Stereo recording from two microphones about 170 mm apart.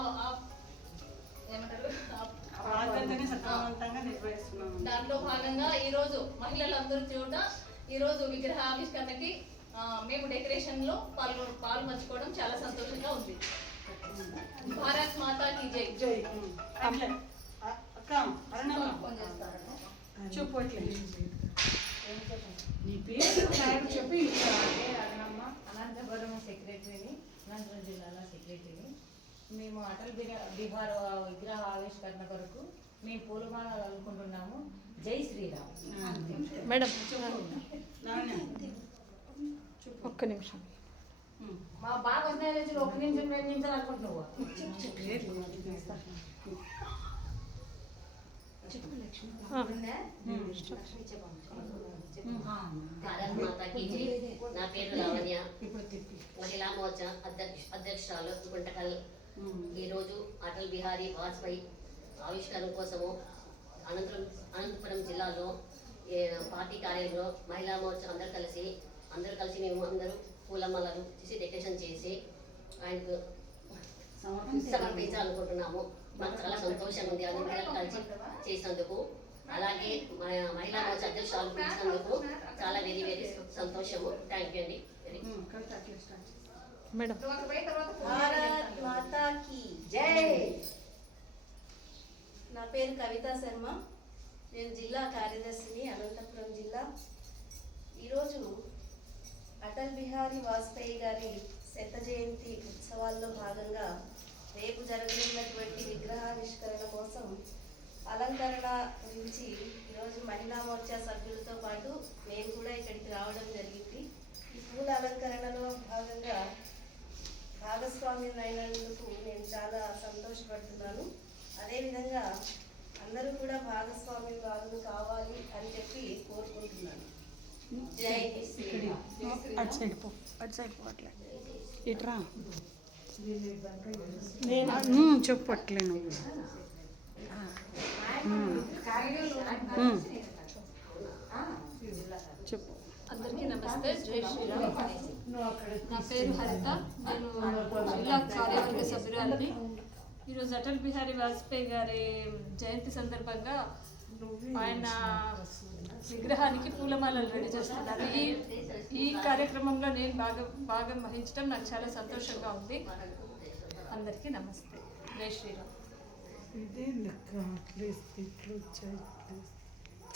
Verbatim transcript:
దాంట్లో భాగంగా ఈరోజు మహిళలందరూ చోట ఈరోజు విగ్రహావిష్కరణకి మేము డెకరేషన్ లో పాల్గొ పాల్పంచుకోవడం చాలా సంతోషంగా ఉంది. భారత్ మాతా కీ జై జై. చెప్పి అనంతపురం సెక్రటరీని, అనంతపురం జిల్లాలో సెక్రటరీని. మేము అటల్ బిహార్ విగ్రహ ఆవిష్కరణ కొరకు మేము పూలమాలలు అనుకుంటున్నాము. జై శ్రీరామ్. మేడం ఒక్క నిమిషం, మా బాగా వస్తాయి. ఒక నిమిషం రెండు నిమిషాలు అనుకుంటున్నావు. నా పేరు లావణ్య, మహిళా మోర్చా అధ్యక్షురాలు గుంటకల్. ఈరోజు అటల్ బిహారీ వాజ్పేయి ఆవిష్కరణ కోసము అనంతపురం అనంతపురం జిల్లాలో పార్టీ కార్యాలయంలో మహిళా మోర్చా అందరు కలిసి అందరూ కలిసి మేము అందరూ పూలమాలలు చేసి డెకరేషన్ చేసి ఆయనకు సమర్పించాలనుకుంటున్నాము. మాకు చాలా సంతోషంగా ఉంది అందరూ కలిసి చేసినందుకు. అలాగే మహిళా మోర్చా అధ్యక్షురాలు పిలిచినందుకు చాలా వెరీ వెరీ సంతోషము. థ్యాంక్ యూ అండి. భారత్ మాతా కీ జై. నా పేరు కవిత శర్మ, నేను జిల్లా కార్యదర్శిని, అనంతపురం జిల్లా. ఈరోజు అటల్ బిహారీ వాజ్పేయి గారి శత జయంతి ఉత్సవాల్లో భాగంగా రేపు జరగనున్నటువంటి విగ్రహావిష్కరణ కోసం అలంకరణ గురించి ఈరోజు మహిళా మోర్చా సభ్యులతో పాటు మేము కూడా ఇక్కడికి రావడం జరిగింది. ఈ పూల అలంకరణలో భాగంగా భాగస్వామ్యం అయినందుకు నేను చాలా సంతోషపడుతున్నాను. అదేవిధంగా అందరూ కూడా భాగస్వామ్యం వాళ్ళు కావాలి అని చెప్పి కోరుకుంటున్నాను. జై శ్రీరామ్. చెప్పట్లేను. చెప్పు. అందరికీ నమస్తే, జై శ్రీరామ్. నా పేరు హరిత, నేను జిల్లా కార్యవర్గ సభ్యురాలిని. ఈరోజు అటల్ బిహారీ వాజ్పేయి గారి జయంతి సందర్భంగా ఆయన విగ్రహానికి పూలమాలలు రెడీ చేస్తున్నారు. ఈ ఈ కార్యక్రమంలో నేను భాగం భాగం వహించడం నాకు చాలా సంతోషంగా ఉంది. అందరికీ నమస్తే, జై శ్రీరామ్.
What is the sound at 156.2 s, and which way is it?
A woman's voice, 20° left (ahead or behind).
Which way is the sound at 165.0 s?
10° left (ahead or behind).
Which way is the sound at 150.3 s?
20° left (ahead or behind).